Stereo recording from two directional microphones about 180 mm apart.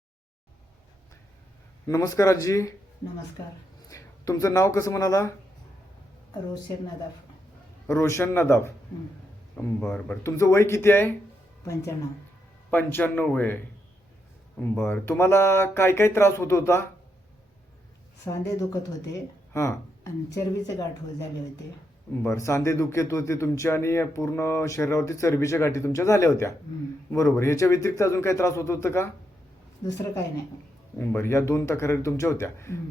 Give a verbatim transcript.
नमस्कार आजी. नमस्कार. तुमचं नाव कसं म्हणाला? रोशन नदाफ. रोशन नदाफ. बर बर. तुमचं वय किती आहे? पंच्याण्णव. पंच्याण्णव वय. बर. तुम्हाला काय काय त्रास होत होता? सांधे दुखत होते. हा. आणि चरबीचे गाठ हो झाले होते. बर. सांधे दुखत होते तुमच्या आणि पूर्ण शरीरावरती चरबीच्या गाठी तुमच्या झाल्या होत्या. बरोबर. ह्याच्या व्यतिरिक्त अजून काही त्रास होत होतं का? दुसरं काही नाही. बर. या दोन तक्रारी तुमच्या होत्या.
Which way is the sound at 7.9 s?
15° left (ahead or behind).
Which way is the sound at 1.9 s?
15° left (ahead or behind).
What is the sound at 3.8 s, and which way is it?
Speech, 20° left (ahead or behind).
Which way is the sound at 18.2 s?
20° left (ahead or behind).